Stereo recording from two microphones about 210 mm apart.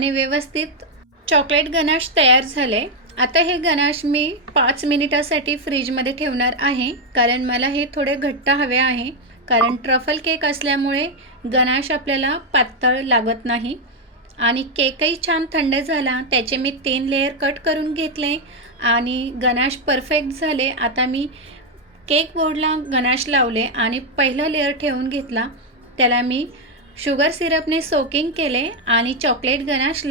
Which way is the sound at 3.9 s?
25° right (ahead or behind).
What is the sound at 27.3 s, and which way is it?
A woman's voice, 30° right (ahead or behind).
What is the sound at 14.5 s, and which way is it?
A woman's voice, 30° right (ahead or behind).